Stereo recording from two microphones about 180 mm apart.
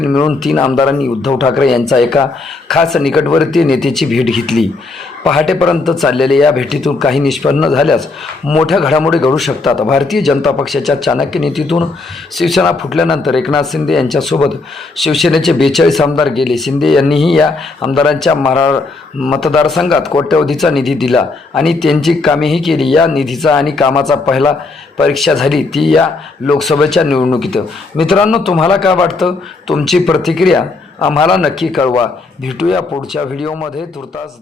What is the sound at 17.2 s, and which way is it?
Speech, centre (ahead or behind).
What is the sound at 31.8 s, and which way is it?
Speech, 15° left (ahead or behind).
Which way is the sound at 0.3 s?
Centre (ahead or behind).